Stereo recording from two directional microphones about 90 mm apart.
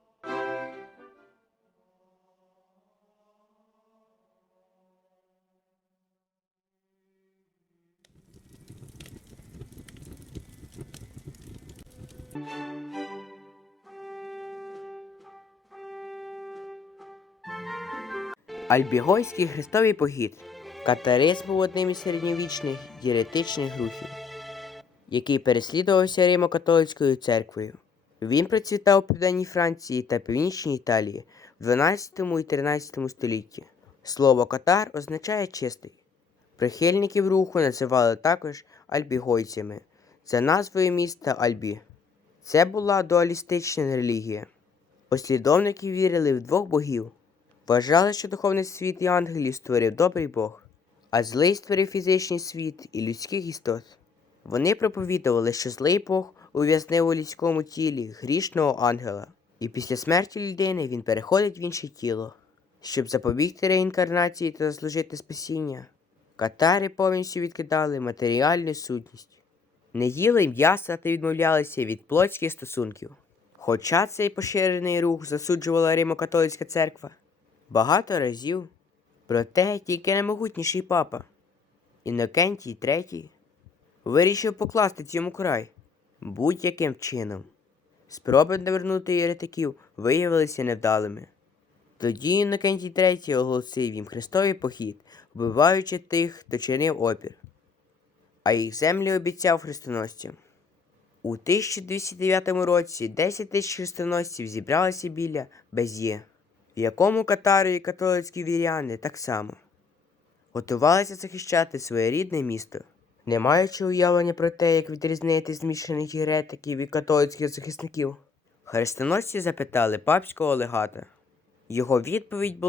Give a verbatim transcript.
Альбігойський хрестовий похід. Катаризм був одним із середньовічних єретичних рухів, який переслідувався Римо-католицькою церквою. Він процвітав у південній Франції та північній Італії в дванадцятому і тринадцятому столітті. Слово «катар» означає «чистий». Прихильників руху називали також альбігойцями за назвою міста Альбі. Це була дуалістична релігія. Послідовники вірили в двох богів. Вважали, що духовний світ і ангелів створив добрий Бог, а злий створив фізичний світ і людських істот. Вони проповідували, що злий Бог ув'язнив у людському тілі грішного ангела, і після смерті людини він переходить в інше тіло. Щоб запобігти реінкарнації та заслужити спасіння, катари повністю відкидали матеріальну сутність. Не їли м'яса та відмовлялися від плотських стосунків. Хоча цей поширений рух засуджувала Римо-католицька церква багато разів, проте тільки наймогутніший папа Інокентій третій вирішив покласти цьому край будь-яким чином. Спроби навернути єретиків виявилися невдалими. Тоді Інокентій третій оголосив їм хрестовий похід, вбиваючи тих, хто чинив опір, а їх землі обіцяв хрестоносцям. У тисяча двісті дев'ятому році десять тисяч хрестоносців зібралися біля Без'є, в якому катари і католицькі віряни так само готувалися захищати своє рідне місто. Не маючи уявлення про те, як відрізнити змішаних єретиків від католицьких захисників, хрестоносці запитали папського легата. Його відповідь була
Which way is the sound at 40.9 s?
40° left (ahead or behind).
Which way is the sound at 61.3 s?
35° left (ahead or behind).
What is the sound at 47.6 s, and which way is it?
Speech, 50° left (ahead or behind).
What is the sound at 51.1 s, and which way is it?
Speech, 45° left (ahead or behind).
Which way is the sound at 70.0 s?
30° left (ahead or behind).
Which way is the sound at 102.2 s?
30° left (ahead or behind).